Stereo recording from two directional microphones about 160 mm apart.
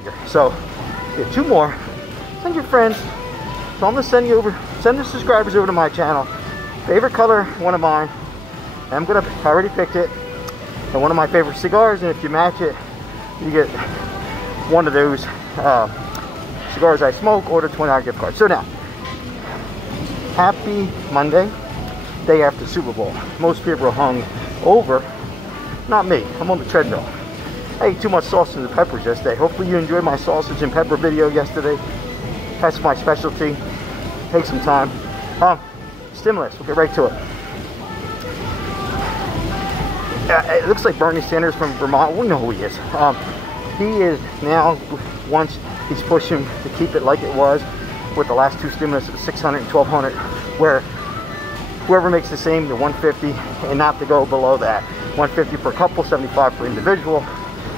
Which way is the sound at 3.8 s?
20° right (ahead or behind).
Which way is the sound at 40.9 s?
10° right (ahead or behind).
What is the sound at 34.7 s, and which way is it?
Speech, 10° right (ahead or behind).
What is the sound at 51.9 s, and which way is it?
Speech, 10° right (ahead or behind).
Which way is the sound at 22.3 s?
Centre (ahead or behind).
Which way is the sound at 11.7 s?
Centre (ahead or behind).